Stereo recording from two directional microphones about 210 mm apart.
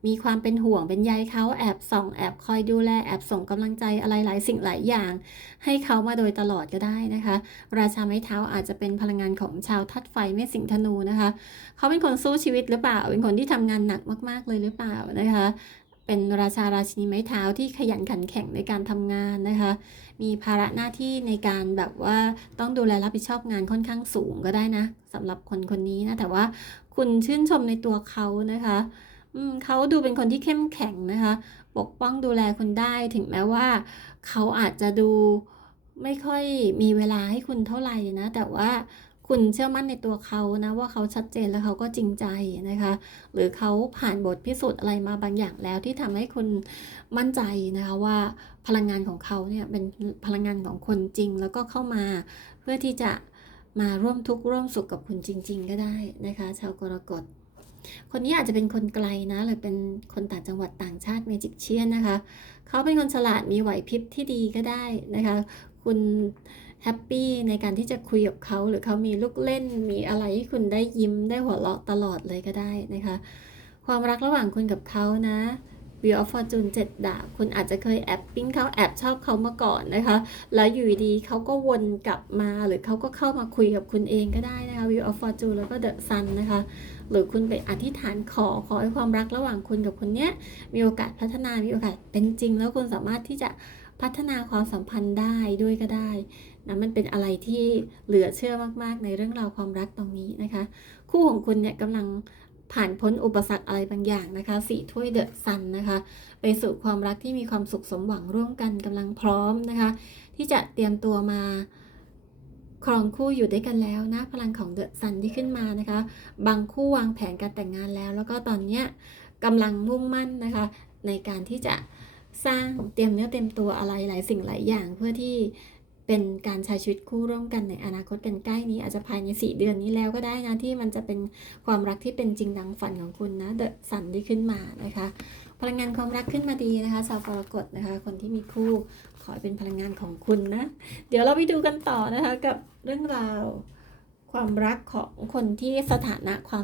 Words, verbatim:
มีความเป็นห่วงเป็นใยเขาแอบส่องแอบคอยดูแลแอบส่งกำลังใจอะไรหลายสิ่งหลายอย่างให้เขามาโดยตลอดก็ได้นะคะราชาไม้เท้าอาจจะเป็นพลังงานของชาวธาตุไฟเมษสิงห์ธนูนะคะเขาเป็นคนสู้ชีวิตหรือเปล่าเป็นคนที่ทำงานหนักมากๆเลยหรือเปล่านะคะเป็นราชาราชินีไม้เท้าที่ขยันขันแข็งในการทำงานนะคะมีภาระหน้าที่ในการแบบว่าต้องดูแลรับผิดชอบงานค่อนข้างสูงก็ได้นะสำหรับคนคนนี้นะแต่ว่าคุณชื่นชมในตัวเขานะคะอืมเขาดูเป็นคนที่เข้มแข็งนะคะปกป้องดูแลคุณได้ถึงแม้ว่าเขาอาจจะดูไม่ค่อยมีเวลาให้คุณเท่าไหร่นะแต่ว่าคุณเชื่อมั่นในตัวเขานะว่าเขาชัดเจนแล้วเขาก็จริงใจนะคะหรือเขาผ่านบทพิสูจน์อะไรมาบางอย่างแล้วที่ทำให้คุณมั่นใจนะคะว่าพลังงานของเขาเนี่ยเป็นพลังงานของคนจริงแล้วก็เข้ามาเพื่อที่จะมาร่วมทุกข์ร่วมสุขกับคุณจริงๆก็ได้นะคะชาวกรกฎคนนี้อาจจะเป็นคนไกลนะหรือเป็นคนต่างจังหวัดต่างชาติเมจิกเชียนนะคะเขาเป็นคนฉลาดมีไหวพริบที่ดีก็ได้นะคะคุณแฮปปี้ในการที่จะคุยกับเขาหรือเขามีลูกเล่นมีอะไรให้คุณได้ยิ้มได้หัวเราะตลอดเลยก็ได้นะคะความรักระหว่างคุณกับเขานะ Wheel of Fortune เจ็ดดาบคุณอาจจะเคยแอบปิ๊งเขาแอบชอบเขามาก่อนนะคะแล้วอยู่ดีเขาก็วนกลับมาหรือเขาก็เข้ามาคุยกับคุณเองก็ได้นะคะ Wheel of Fortune แล้วก็ The Sun นะคะหรือคุณไปอธิษฐานขอขอให้ความรักระหว่างคุณกับคนเนี้ยมีโอกาสพัฒนามีโอกาสเป็นจริงแล้วคุณสามารถที่จะพัฒนาความสัมพันธ์ได้ด้วยก็ได้นะมันเป็นอะไรที่เหลือเชื่อมากๆในเรื่องราวความรักตรงนี้นะคะคู่ของคุณเนี่ยกำลังผ่านพ้นอุปสรรคอะไรบางอย่างนะคะสี่ถ้วยเดอะซันนะคะไปสู่ความรักที่มีความสุขสมหวังร่วมกันกำลังพร้อมนะคะที่จะเตรียมตัวมาครองคู่อยู่ด้วยกันแล้วนะพลังของเดอะซันที่ขึ้นมานะคะบางคู่วางแผนการแต่งงานแล้วแล้วก็ตอนนี้กำลังมุ่งมั่นนะคะในการที่จะสร้างเตรียมเนื้อเตรียมตัวอะไรหลายสิ่งหลายอย่างเพื่อที่เป็นการใช้ชีวิตคู่ร่วมกันในอนาคตกันใกล้นี้อาจจะภายในสี่เดือนนี้แล้วก็ได้นะที่มันจะเป็นความรักที่เป็นจริงดังฝันของคุณนะเดอะซันที่ขึ้นมานะคะพลังงานความรักขึ้นมาดีนะคะชาวกรกฎนะคะคนที่มีคู่ขอเป็นพลังงานของคุณนะเดี๋ยวเราไปดูกันต่อนะคะกับเรื่องราวความรักของคนที่สถานะความ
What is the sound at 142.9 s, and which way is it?
A woman's voice, 40° right (ahead or behind).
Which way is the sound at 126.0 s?
30° right (ahead or behind).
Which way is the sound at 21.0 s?
40° right (ahead or behind).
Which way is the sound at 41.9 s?
40° right (ahead or behind).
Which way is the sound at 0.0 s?
45° right (ahead or behind).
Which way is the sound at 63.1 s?
45° right (ahead or behind).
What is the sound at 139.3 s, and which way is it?
Speech, 30° right (ahead or behind).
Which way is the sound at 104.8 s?
30° right (ahead or behind).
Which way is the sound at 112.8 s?
40° right (ahead or behind).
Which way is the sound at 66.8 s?
45° right (ahead or behind).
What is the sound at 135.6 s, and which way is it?
Speech, 35° right (ahead or behind).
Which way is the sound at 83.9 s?
45° right (ahead or behind).